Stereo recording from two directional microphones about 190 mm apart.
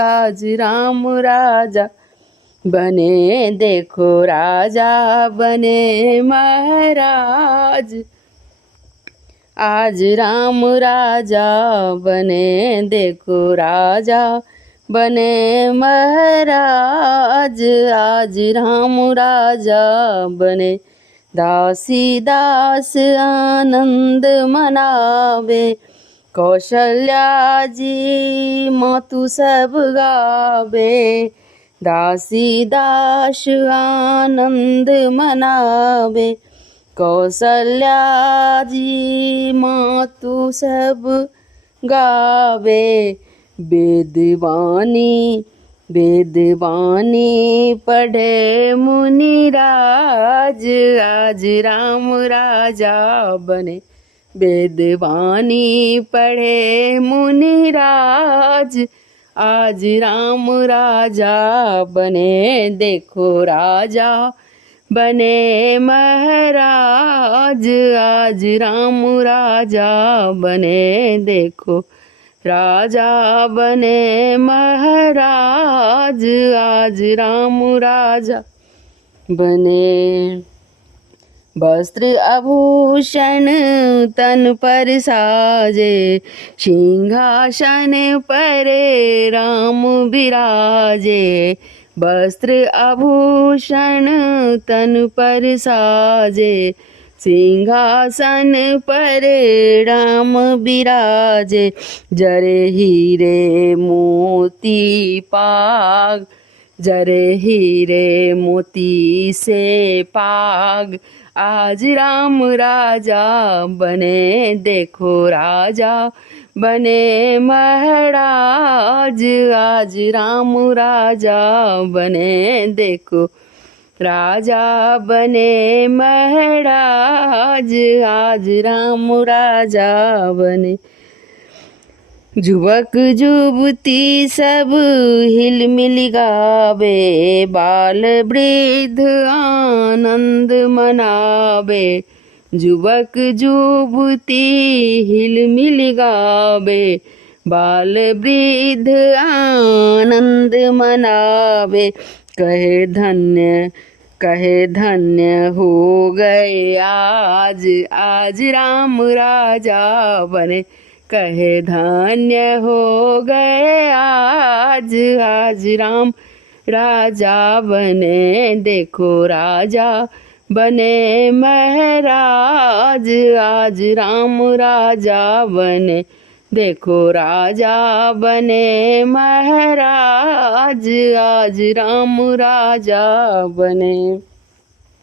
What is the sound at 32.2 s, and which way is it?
Female singing, 25° right (ahead or behind).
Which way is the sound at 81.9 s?
20° right (ahead or behind).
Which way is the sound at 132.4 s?
55° right (ahead or behind).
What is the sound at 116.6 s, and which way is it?
Mantra, 30° right (ahead or behind).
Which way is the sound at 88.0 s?
40° right (ahead or behind).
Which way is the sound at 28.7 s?
25° right (ahead or behind).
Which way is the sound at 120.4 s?
40° right (ahead or behind).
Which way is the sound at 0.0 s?
15° right (ahead or behind).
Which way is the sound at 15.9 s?
15° right (ahead or behind).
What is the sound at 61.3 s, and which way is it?
Mantra, 15° right (ahead or behind).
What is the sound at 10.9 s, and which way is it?
Speech, 20° right (ahead or behind).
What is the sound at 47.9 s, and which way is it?
Mantra, 25° right (ahead or behind).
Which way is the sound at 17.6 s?
20° right (ahead or behind).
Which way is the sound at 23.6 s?
30° right (ahead or behind).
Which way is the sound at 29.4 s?
15° right (ahead or behind).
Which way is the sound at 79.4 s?
30° right (ahead or behind).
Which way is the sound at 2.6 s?
20° right (ahead or behind).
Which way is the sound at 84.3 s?
50° right (ahead or behind).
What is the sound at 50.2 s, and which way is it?
Mantra, 15° right (ahead or behind).